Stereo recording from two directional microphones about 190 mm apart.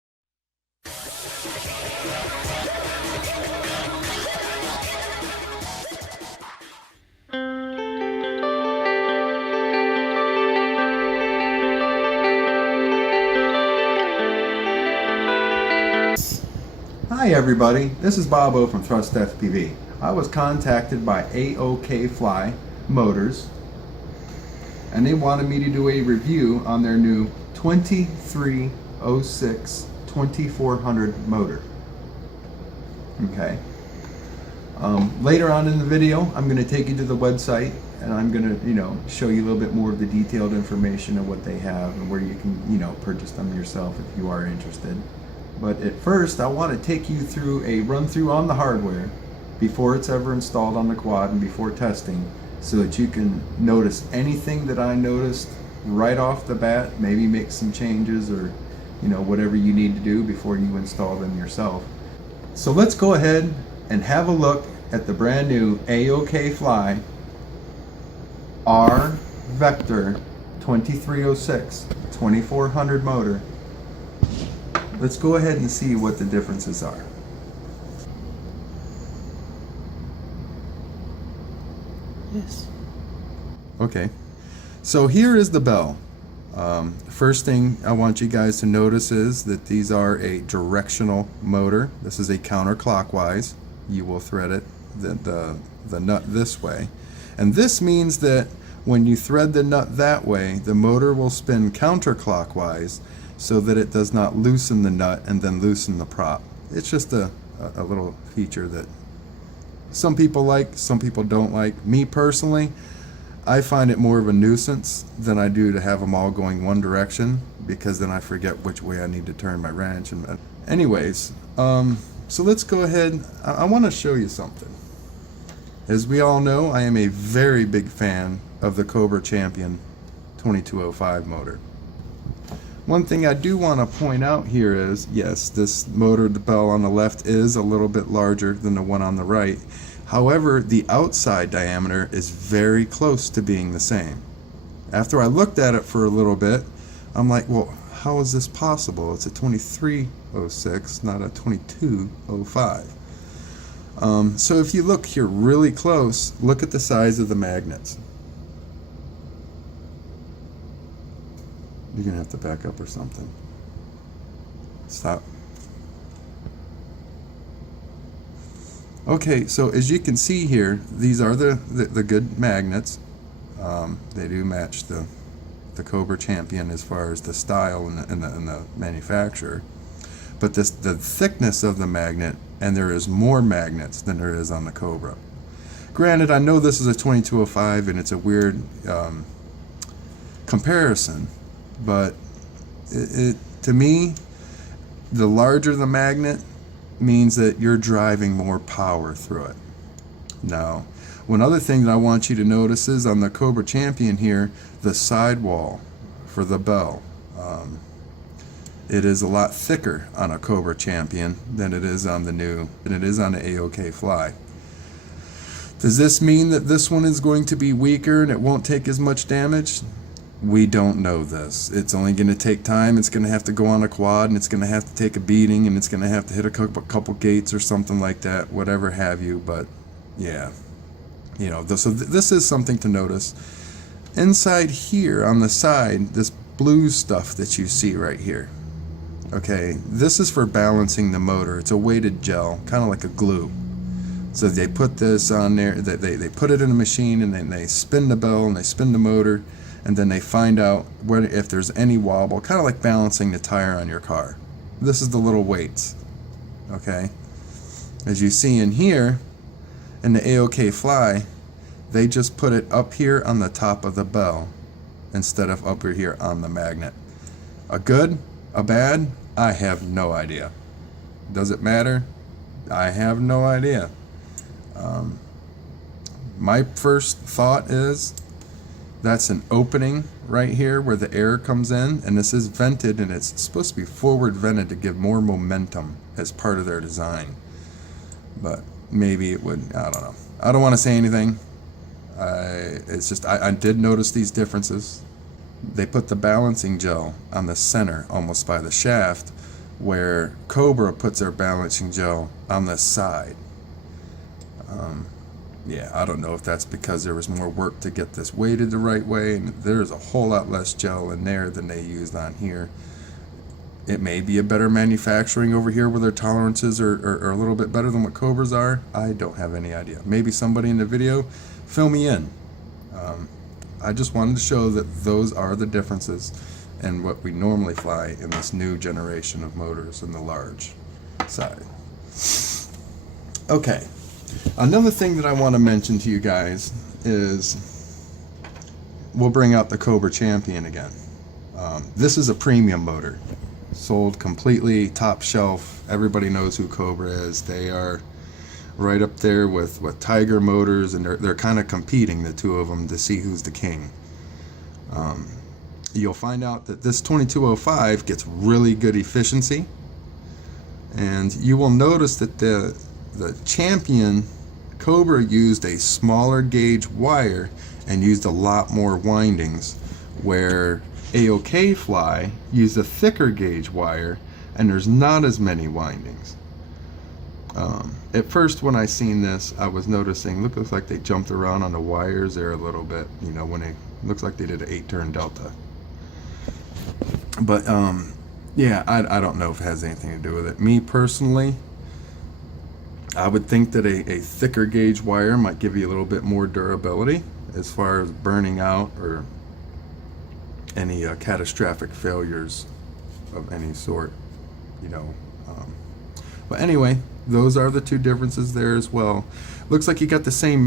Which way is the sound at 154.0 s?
55° right (ahead or behind).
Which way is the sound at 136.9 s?
55° right (ahead or behind).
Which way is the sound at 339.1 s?
50° right (ahead or behind).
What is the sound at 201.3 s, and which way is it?
Speech, 60° right (ahead or behind).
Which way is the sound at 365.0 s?
60° right (ahead or behind).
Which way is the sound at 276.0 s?
60° right (ahead or behind).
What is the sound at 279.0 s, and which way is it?
Speech, 60° right (ahead or behind).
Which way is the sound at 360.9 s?
60° right (ahead or behind).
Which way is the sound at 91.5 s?
60° right (ahead or behind).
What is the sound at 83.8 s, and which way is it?
Speech, 60° right (ahead or behind).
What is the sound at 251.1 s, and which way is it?
Speech, 60° right (ahead or behind).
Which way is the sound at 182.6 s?
60° right (ahead or behind).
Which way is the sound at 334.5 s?
45° right (ahead or behind).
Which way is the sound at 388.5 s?
60° right (ahead or behind).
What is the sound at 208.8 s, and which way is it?
Speech, 60° right (ahead or behind).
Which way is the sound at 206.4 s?
60° right (ahead or behind).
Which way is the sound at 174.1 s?
60° right (ahead or behind).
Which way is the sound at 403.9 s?
55° right (ahead or behind).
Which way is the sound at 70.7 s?
15° right (ahead or behind).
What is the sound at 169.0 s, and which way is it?
Speech, 50° right (ahead or behind).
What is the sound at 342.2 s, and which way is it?
Speech, 50° right (ahead or behind).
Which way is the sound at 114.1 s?
60° right (ahead or behind).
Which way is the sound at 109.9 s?
60° right (ahead or behind).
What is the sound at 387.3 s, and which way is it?
Speech, 60° right (ahead or behind).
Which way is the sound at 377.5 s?
55° right (ahead or behind).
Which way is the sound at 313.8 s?
60° right (ahead or behind).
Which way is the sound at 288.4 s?
60° right (ahead or behind).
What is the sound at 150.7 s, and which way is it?
Speech, 60° right (ahead or behind).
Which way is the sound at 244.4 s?
60° right (ahead or behind).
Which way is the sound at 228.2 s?
60° right (ahead or behind).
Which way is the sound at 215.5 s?
60° right (ahead or behind).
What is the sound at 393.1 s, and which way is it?
Speech, 60° right (ahead or behind).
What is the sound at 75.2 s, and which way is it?
Speech, 15° right (ahead or behind).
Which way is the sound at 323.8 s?
60° right (ahead or behind).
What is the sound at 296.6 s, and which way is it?
Speech, 65° right (ahead or behind).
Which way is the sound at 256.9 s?
60° right (ahead or behind).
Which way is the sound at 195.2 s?
60° right (ahead or behind).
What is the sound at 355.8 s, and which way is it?
Speech, 55° right (ahead or behind).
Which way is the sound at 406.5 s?
60° right (ahead or behind).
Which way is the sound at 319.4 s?
60° right (ahead or behind).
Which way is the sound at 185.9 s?
60° right (ahead or behind).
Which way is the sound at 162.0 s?
45° right (ahead or behind).